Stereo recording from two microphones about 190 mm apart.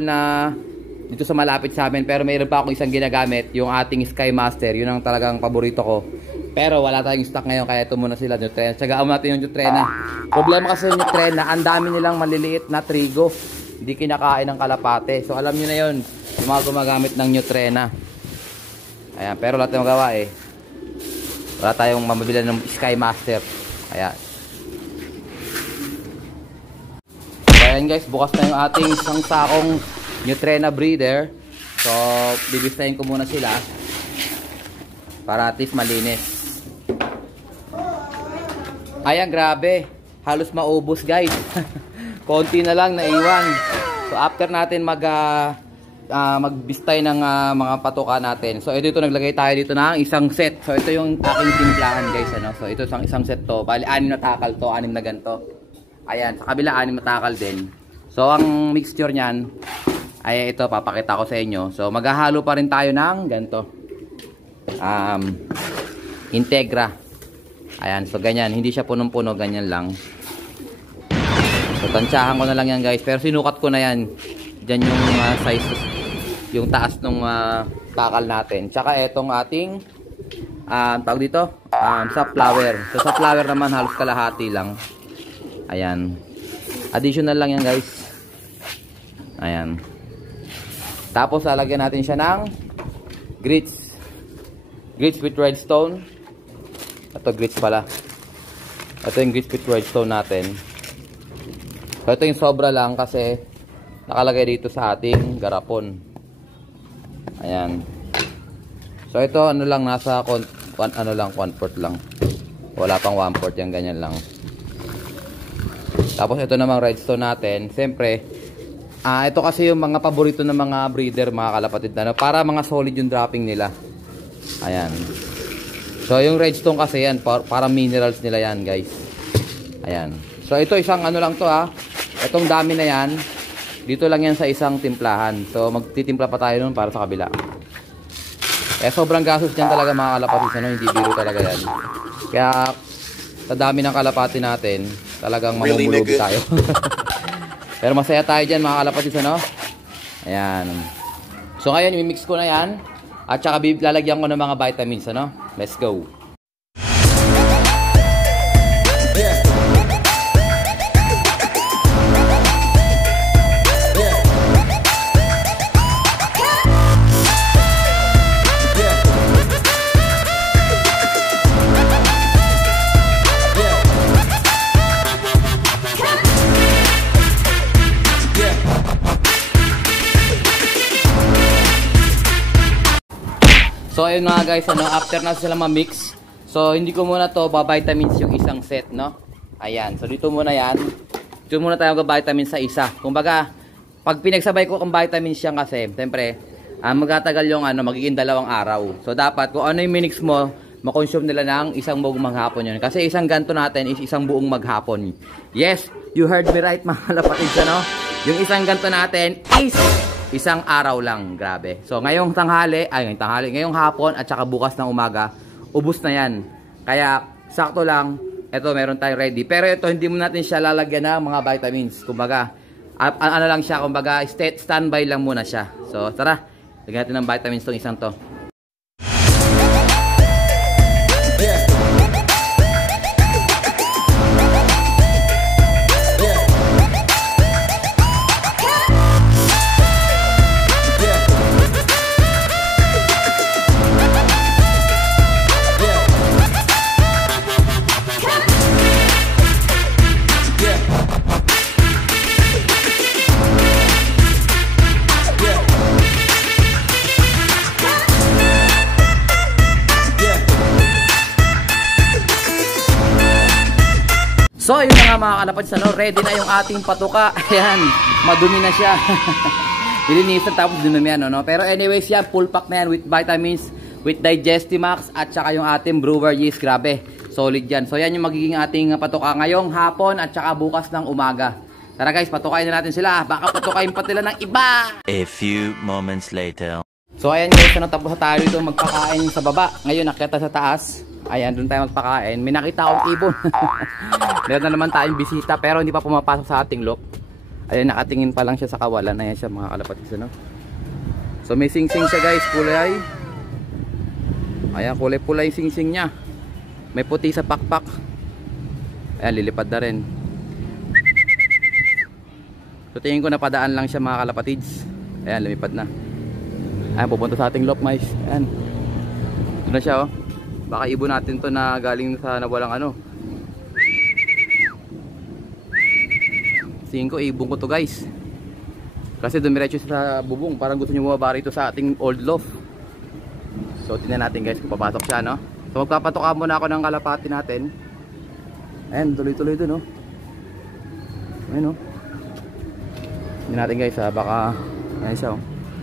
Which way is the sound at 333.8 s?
15° right (ahead or behind).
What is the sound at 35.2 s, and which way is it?
Speech, 15° right (ahead or behind).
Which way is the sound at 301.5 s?
Centre (ahead or behind).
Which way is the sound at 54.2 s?
15° right (ahead or behind).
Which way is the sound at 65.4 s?
10° left (ahead or behind).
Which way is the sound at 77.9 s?
15° right (ahead or behind).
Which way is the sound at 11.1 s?
15° left (ahead or behind).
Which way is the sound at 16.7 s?
35° left (ahead or behind).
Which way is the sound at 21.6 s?
5° left (ahead or behind).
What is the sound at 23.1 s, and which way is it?
Speech, 5° left (ahead or behind).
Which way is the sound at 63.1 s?
35° right (ahead or behind).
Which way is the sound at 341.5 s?
15° right (ahead or behind).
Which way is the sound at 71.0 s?
Centre (ahead or behind).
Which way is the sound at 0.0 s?
10° right (ahead or behind).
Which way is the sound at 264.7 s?
Centre (ahead or behind).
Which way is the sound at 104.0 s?
Centre (ahead or behind).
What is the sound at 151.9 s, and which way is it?
Speech, 25° right (ahead or behind).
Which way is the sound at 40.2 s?
Centre (ahead or behind).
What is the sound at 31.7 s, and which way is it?
Frying, 5° left (ahead or behind).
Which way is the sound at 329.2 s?
Centre (ahead or behind).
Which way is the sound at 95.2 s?
10° right (ahead or behind).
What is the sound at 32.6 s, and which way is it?
Speech, 10° right (ahead or behind).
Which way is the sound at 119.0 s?
15° left (ahead or behind).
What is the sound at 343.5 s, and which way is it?
Speech, 10° right (ahead or behind).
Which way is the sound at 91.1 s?
5° right (ahead or behind).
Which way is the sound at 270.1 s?
5° left (ahead or behind).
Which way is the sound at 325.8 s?
Centre (ahead or behind).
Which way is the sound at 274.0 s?
5° left (ahead or behind).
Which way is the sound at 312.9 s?
Centre (ahead or behind).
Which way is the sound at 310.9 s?
Centre (ahead or behind).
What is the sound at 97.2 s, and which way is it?
Speech, 5° right (ahead or behind).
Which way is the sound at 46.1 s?
10° left (ahead or behind).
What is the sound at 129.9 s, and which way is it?
Speech, 5° right (ahead or behind).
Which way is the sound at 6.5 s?
25° right (ahead or behind).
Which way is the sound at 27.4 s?
Centre (ahead or behind).